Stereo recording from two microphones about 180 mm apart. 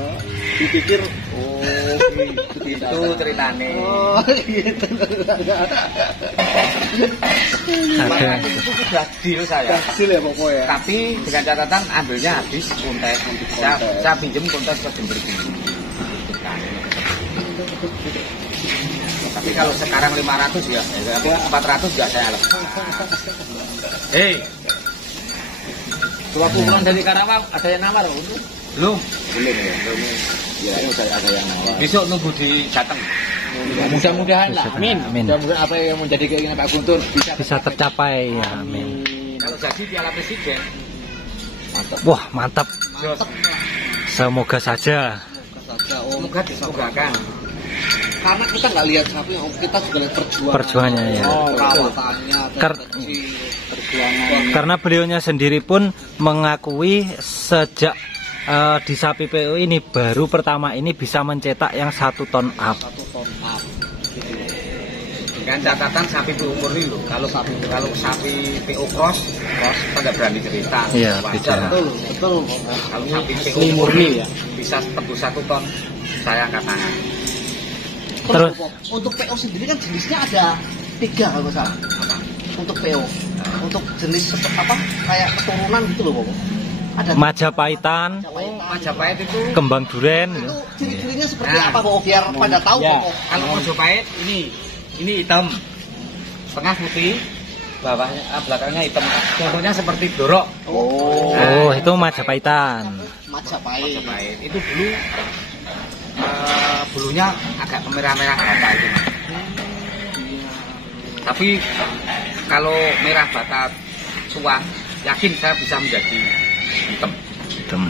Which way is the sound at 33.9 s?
60° left (ahead or behind).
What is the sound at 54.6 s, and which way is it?
Speech, 10° left (ahead or behind).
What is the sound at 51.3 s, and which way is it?
Speech, 55° left (ahead or behind).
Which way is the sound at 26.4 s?
55° left (ahead or behind).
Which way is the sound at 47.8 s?
55° left (ahead or behind).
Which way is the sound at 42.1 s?
5° left (ahead or behind).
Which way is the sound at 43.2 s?
55° left (ahead or behind).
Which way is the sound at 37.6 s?
25° left (ahead or behind).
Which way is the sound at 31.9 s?
20° left (ahead or behind).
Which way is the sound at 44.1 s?
Centre (ahead or behind).